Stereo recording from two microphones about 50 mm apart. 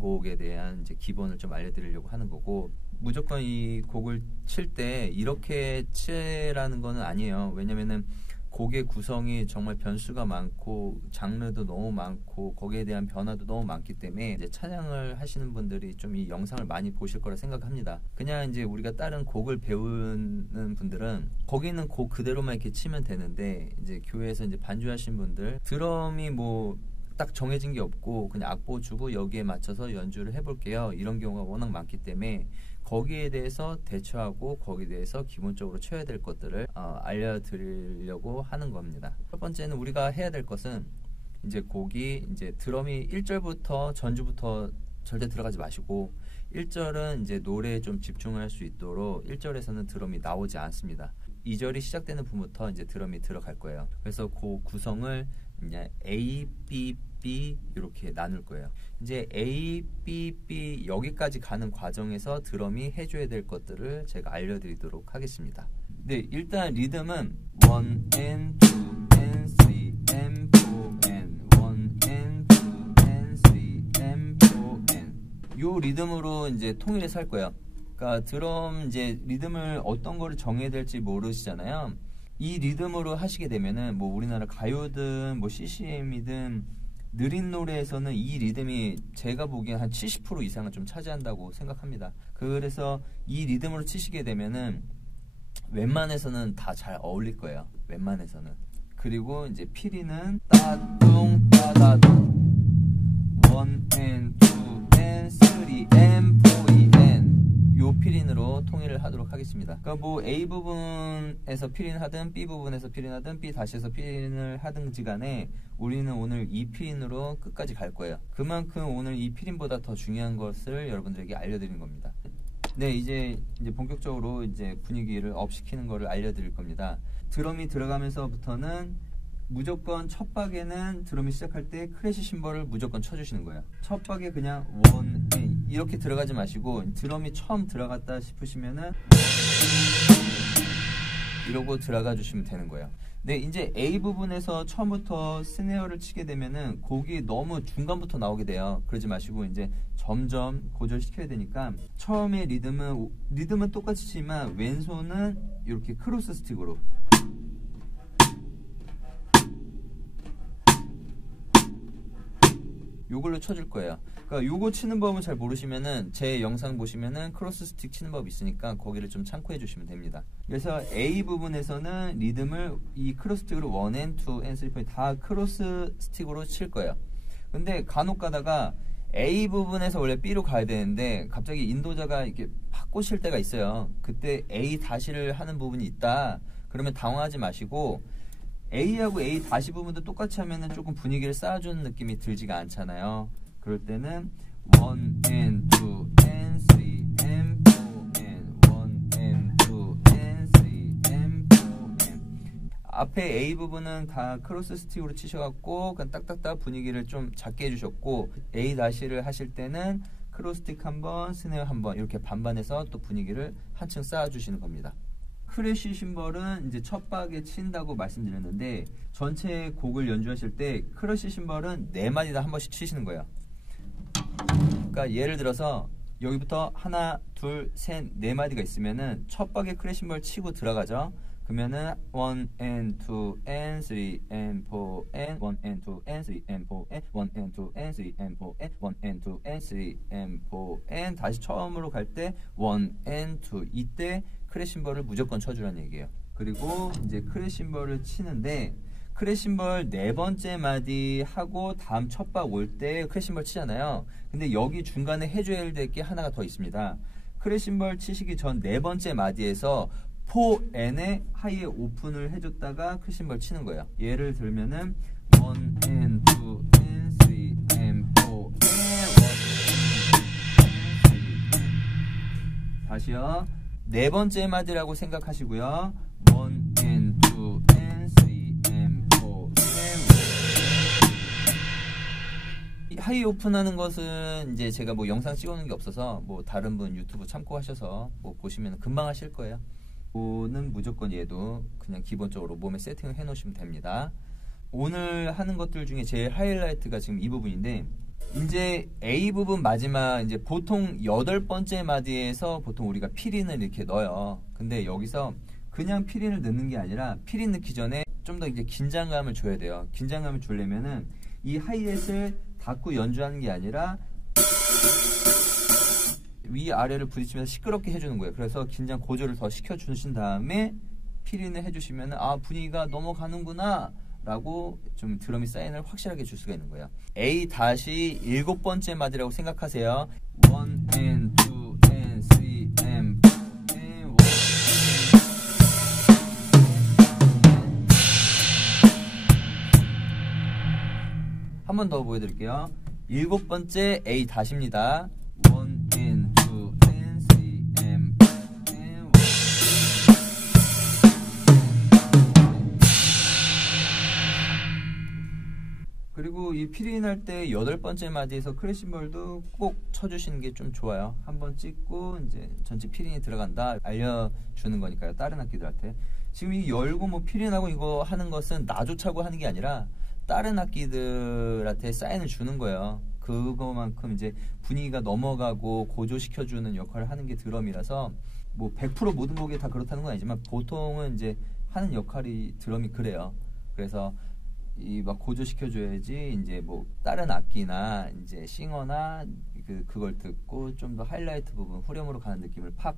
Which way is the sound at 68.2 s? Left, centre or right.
Centre.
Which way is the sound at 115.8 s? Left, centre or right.
Centre.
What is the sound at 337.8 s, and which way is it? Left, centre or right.
Drum kit, right.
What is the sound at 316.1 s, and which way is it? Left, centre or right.
Speech, centre.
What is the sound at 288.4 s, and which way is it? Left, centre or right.
A man's voice, centre.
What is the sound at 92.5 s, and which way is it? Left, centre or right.
Speech, centre.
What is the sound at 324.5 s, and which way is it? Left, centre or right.
A man's voice, centre.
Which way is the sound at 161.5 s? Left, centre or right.
Centre.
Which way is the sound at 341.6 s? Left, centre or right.
Centre.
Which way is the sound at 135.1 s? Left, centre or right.
Centre.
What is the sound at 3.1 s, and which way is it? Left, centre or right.
A man's voice, centre.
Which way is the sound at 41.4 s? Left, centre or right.
Centre.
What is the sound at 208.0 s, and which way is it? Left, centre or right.
A man's voice, centre.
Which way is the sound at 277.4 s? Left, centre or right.
Centre.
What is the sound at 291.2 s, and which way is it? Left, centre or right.
A man's voice, left.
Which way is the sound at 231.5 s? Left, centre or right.
Centre.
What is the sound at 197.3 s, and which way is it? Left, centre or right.
Drum, centre.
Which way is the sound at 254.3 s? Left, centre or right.
Centre.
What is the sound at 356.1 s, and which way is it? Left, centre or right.
Speech, centre.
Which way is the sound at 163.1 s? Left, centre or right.
Centre.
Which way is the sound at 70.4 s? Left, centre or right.
Centre.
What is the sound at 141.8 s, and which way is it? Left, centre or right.
A man's voice, centre.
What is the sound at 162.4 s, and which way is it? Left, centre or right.
Music, centre.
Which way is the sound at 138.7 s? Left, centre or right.
Centre.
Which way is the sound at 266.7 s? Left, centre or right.
Centre.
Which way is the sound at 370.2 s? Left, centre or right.
Centre.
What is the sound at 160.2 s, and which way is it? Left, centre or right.
Drum, centre.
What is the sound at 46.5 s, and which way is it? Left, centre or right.
A man's voice, centre.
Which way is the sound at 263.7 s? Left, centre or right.
Centre.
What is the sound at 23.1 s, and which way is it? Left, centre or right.
Speech, centre.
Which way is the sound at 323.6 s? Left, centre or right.
Centre.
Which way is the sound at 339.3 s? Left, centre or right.
Right.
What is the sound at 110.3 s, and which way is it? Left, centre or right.
Speech, centre.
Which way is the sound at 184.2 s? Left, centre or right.
Centre.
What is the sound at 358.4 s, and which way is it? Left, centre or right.
Speech, centre.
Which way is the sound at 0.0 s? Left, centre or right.
Left.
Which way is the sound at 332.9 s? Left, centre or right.
Centre.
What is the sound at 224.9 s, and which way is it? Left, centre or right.
A man's voice, centre.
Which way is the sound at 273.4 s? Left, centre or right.
Centre.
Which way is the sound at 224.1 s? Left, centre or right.
Centre.